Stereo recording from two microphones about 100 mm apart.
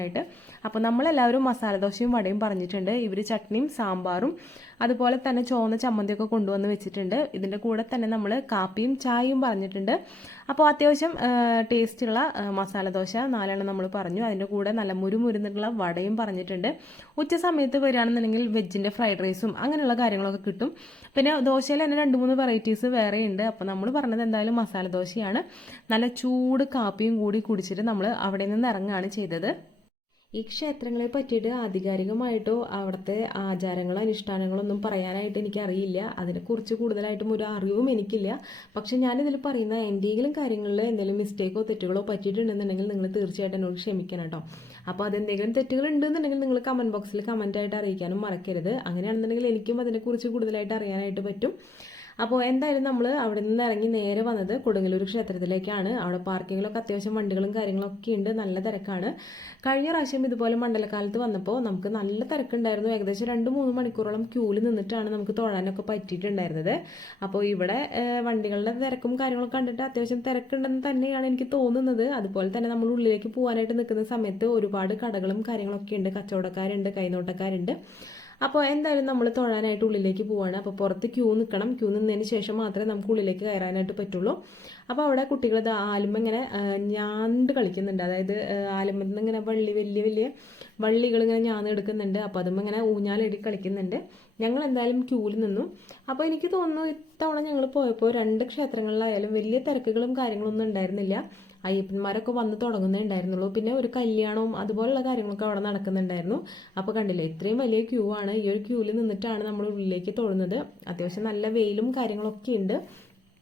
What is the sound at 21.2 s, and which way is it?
A woman's voice, 20° left (ahead or behind).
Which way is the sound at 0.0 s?
30° left (ahead or behind).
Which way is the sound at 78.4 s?
35° left (ahead or behind).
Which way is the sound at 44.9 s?
35° left (ahead or behind).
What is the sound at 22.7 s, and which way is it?
Speech, 35° left (ahead or behind).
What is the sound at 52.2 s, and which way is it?
A woman's voice, 35° left (ahead or behind).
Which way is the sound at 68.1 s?
40° left (ahead or behind).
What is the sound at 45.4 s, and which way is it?
A woman's voice, 45° left (ahead or behind).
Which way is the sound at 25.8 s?
20° left (ahead or behind).